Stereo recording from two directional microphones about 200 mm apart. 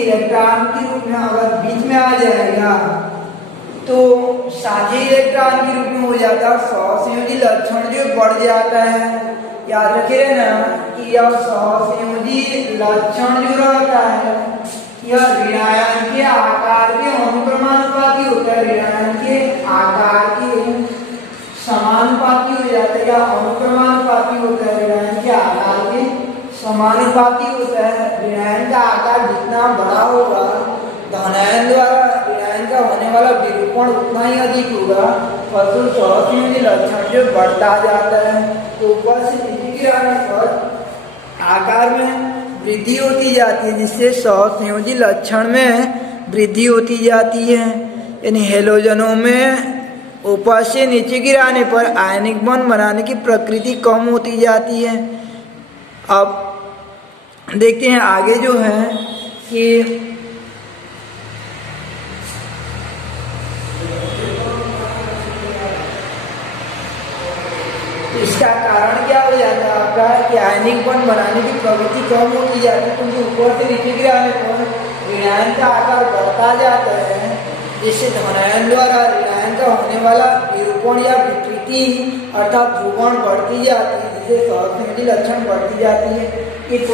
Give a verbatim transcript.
Electron के रूप में अगर बीच में आ जाएगा तो साझे इलेक्ट्रॉन के रूप में हो जाता है। सहसंयोजी लक्षण जो बढ़ जाता है, याद रखिए ना कि यह सहसंयोजी लक्षण जो रहता है यह ऋणायन के आकार के अनुक्रमानुपाती होता है, ऋणायन के आकार के समानुपाती हो जाता है या अनुक्रमानुपाती होता है, ऋणायन के आकार के समानुपाती होता है। ऋणायन का आकार जितना बड़ा होगा धनायन द्वारा ऋणायन का होने वाला विरूपण उतना ही अधिक होगा, परंतु सहसंयोजी लक्षण जो बढ़ता जाता है तो ऊपर से नीचे गिराने पर आकार में वृद्धि होती जाती है, जिससे सहसंयोजी लक्षण में वृद्धि होती जाती है। यानी हेलोजनों में ऊपर से नीचे गिराने पर आयनिक बॉन्ड बनाने की प्रकृति कम होती जाती है। अब देखते हैं आगे जो है कि इसका कारण क्या हो जाता है आपका कि आयनिक बॉन्ड बनाने की प्रवृत्ति कम होती जाती है, क्योंकि ऊपर से नीचे गिराने पर ऋणायन का आकार बढ़ता जाता है, जिससे धनायन द्वारा ऋणायन का होने वाला विरूपण या विकृति अर्थात ध्रुवण बढ़ती जाती है, जिससे सहसंयोजी लक्षण बढ़ती जाती है।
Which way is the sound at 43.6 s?
10° left (ahead or behind).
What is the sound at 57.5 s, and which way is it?
A woman's voice, centre (ahead or behind).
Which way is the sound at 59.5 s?
10° right (ahead or behind).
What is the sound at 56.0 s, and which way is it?
Speech, centre (ahead or behind).